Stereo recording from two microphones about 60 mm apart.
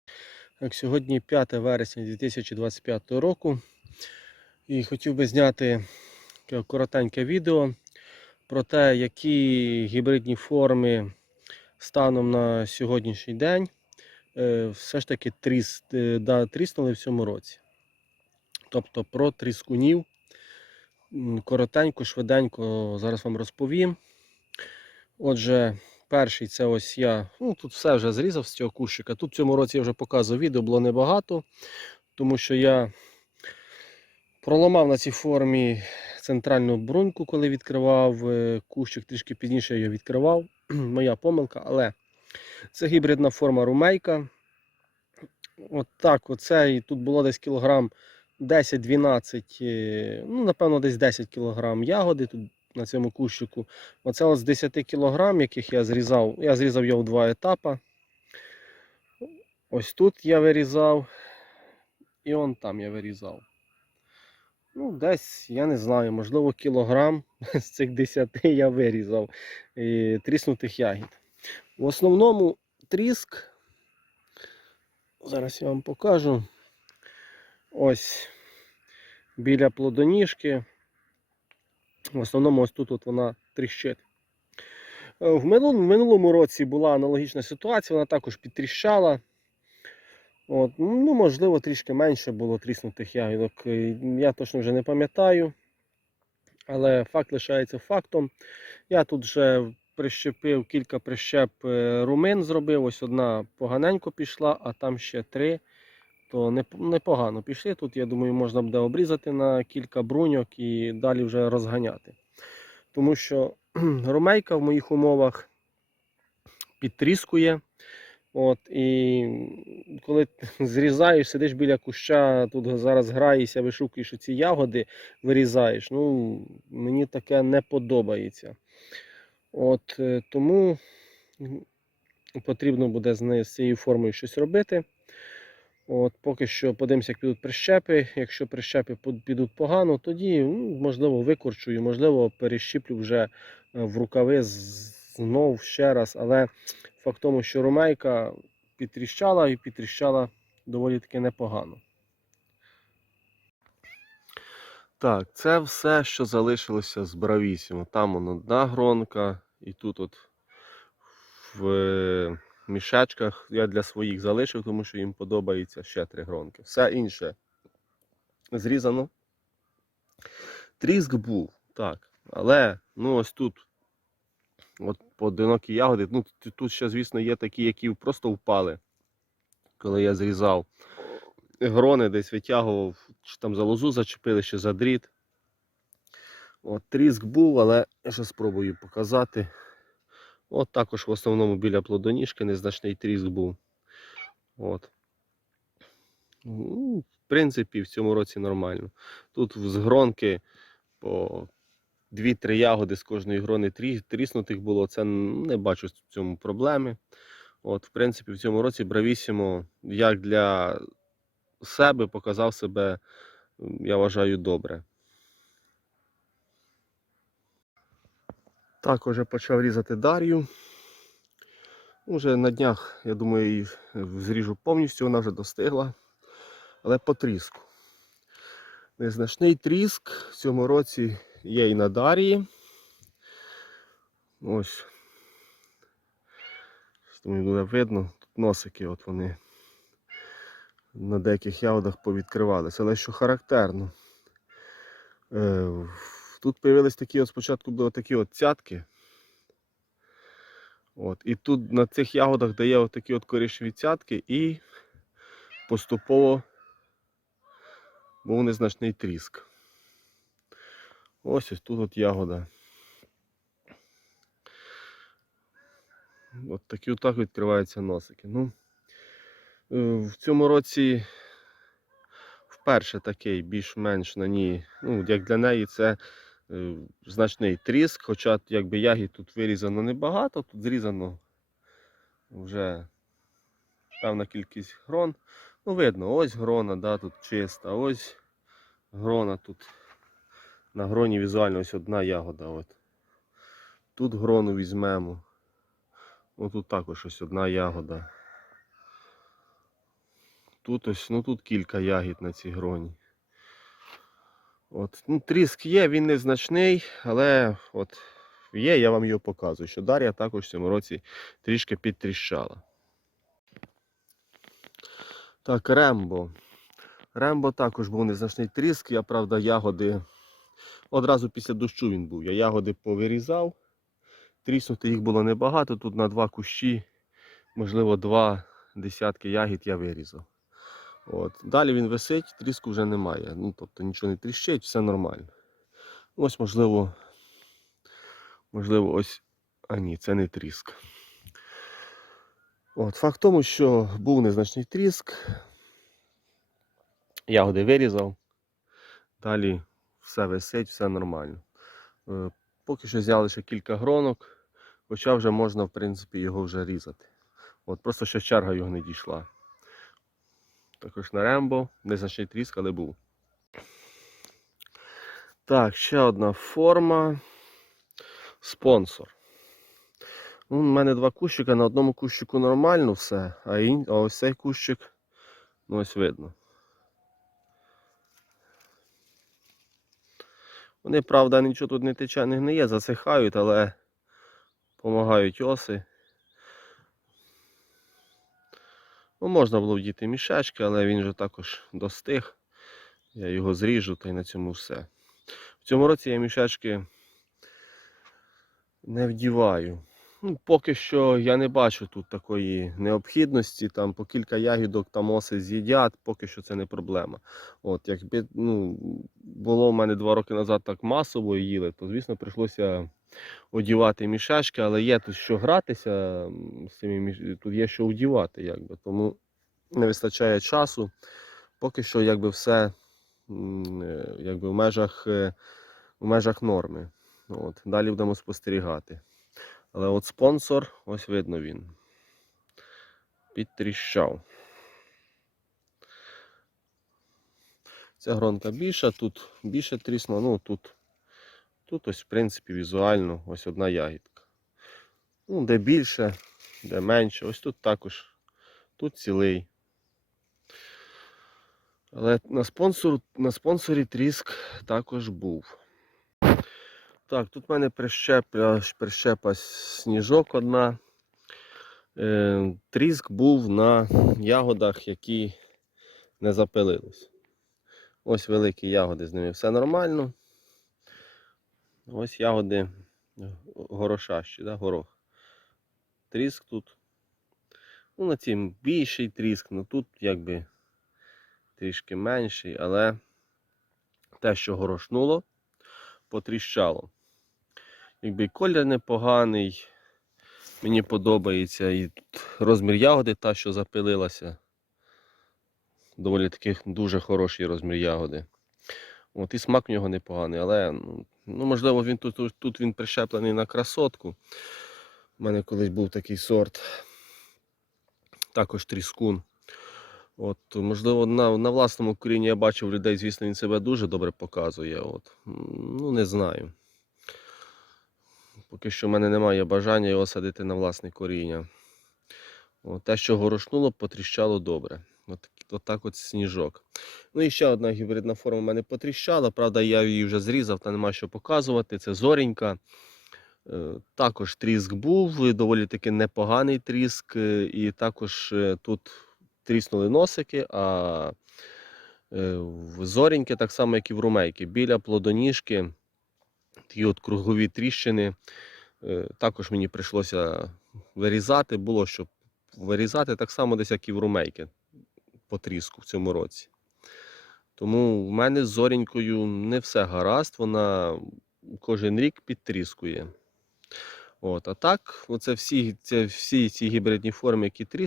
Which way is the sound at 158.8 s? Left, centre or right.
Centre.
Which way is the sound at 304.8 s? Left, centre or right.
Left.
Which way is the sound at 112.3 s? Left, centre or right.
Left.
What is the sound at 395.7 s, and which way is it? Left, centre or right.
Speech, left.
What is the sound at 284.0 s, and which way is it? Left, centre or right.
Speech, left.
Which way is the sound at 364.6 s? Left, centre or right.
Left.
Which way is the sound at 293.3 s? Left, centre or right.
Left.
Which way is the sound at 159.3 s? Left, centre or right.
Centre.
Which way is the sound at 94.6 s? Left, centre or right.
Left.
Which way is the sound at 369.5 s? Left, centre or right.
Left.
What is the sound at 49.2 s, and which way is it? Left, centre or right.
Speech, left.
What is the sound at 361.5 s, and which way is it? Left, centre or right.
Speech, centre.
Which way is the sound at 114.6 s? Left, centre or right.
Left.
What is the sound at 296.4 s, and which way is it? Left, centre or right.
Speech, left.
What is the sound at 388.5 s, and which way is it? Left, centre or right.
Gasp, centre.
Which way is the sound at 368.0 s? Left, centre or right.
Centre.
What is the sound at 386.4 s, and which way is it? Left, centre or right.
Snort, left.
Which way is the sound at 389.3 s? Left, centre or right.
Centre.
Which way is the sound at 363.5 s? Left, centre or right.
Centre.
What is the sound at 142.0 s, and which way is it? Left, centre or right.
Speech, left.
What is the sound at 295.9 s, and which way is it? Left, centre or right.
Gasp, left.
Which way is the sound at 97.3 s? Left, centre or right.
Left.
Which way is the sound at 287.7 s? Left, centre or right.
Left.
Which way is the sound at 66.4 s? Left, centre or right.
Centre.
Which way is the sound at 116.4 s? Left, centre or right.
Left.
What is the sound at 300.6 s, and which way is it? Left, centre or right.
Speech, centre.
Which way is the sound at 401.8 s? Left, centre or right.
Left.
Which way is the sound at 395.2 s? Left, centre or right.
Centre.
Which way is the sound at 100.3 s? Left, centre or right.
Centre.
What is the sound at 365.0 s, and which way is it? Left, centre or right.
Speech, left.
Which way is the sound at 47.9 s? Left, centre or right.
Left.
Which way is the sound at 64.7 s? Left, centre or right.
Centre.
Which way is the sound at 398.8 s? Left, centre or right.
Left.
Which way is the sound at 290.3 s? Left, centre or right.
Left.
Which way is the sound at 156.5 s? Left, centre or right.
Centre.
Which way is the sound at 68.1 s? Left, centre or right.
Right.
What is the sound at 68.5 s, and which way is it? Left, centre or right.
Speech, centre.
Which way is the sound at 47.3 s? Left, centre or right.
Left.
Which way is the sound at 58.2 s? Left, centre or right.
Left.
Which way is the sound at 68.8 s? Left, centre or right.
Centre.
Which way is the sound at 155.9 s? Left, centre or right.
Centre.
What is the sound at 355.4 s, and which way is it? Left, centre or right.
Speech, left.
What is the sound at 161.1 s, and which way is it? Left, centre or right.
Speech, left.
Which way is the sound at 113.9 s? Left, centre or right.
Left.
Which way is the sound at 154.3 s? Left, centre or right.
Left.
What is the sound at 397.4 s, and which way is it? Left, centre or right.
Wheeze, left.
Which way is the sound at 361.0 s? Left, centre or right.
Left.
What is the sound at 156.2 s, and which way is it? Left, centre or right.
Speech, centre.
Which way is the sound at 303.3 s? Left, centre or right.
Left.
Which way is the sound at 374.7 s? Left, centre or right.
Left.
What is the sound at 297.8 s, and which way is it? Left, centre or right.
Speech, left.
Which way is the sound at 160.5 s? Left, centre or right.
Left.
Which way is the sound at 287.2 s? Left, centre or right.
Left.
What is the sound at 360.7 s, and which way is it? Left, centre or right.
Clicking, left.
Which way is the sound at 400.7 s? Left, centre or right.
Right.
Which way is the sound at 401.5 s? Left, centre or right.
Centre.